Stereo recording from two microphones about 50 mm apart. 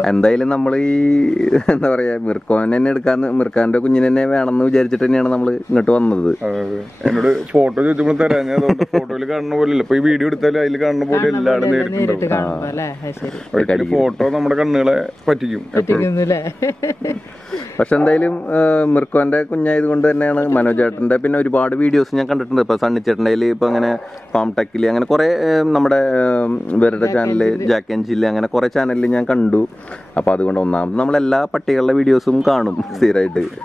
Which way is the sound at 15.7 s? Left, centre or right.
Left.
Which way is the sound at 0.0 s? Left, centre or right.
Centre.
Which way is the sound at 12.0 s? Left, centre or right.
Left.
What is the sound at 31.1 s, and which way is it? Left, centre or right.
Speech, centre.